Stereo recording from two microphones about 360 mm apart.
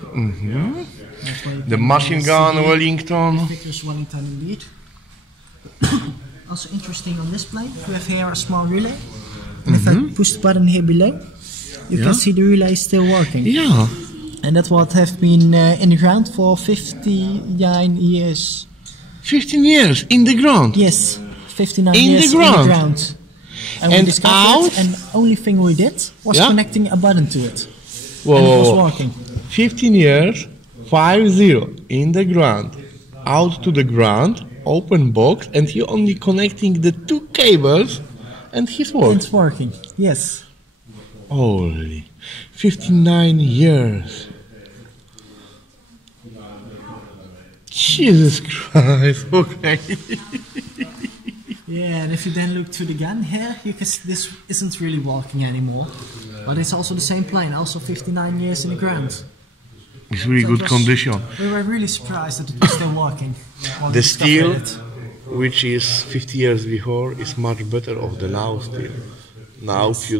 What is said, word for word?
Mm-hmm. De machine gun Wellington. Victor's Wellington indeed. Also interesting on this plane, we have here a small relay. And mm-hmm. if I push the button here below, you yeah. can see the relay is still working. Yeah. And that would have been uh, in the ground for fifty-nine years. fifteen years in the ground? Yes, fifty-nine in years the in the ground. And, and we discovered it, and the only thing we did was yeah. connecting a button to it. Whoa, and it was working. fifteen years, five zero, in the ground, out to the ground, open box, and you're only connecting the two cables, and he's working. It's working, yes. Holy, fifty-nine years. Jesus Christ, okay. Yeah, and if you then look to the gun here, you can see this isn't really working anymore. But it's also the same plane, also fifty-nine years in the ground. It's really so good it was, condition. We were really surprised that it was still working. The steel, which is fifty years before, is much better of the now steel. Now, if you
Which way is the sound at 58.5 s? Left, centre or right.
Right.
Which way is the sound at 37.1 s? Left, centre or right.
Centre.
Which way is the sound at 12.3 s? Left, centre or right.
Right.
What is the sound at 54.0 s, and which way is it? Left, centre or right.
Speech, right.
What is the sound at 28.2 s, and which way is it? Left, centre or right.
Speech, centre.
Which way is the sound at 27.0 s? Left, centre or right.
Centre.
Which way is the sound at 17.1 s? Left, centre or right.
Centre.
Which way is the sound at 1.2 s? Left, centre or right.
Centre.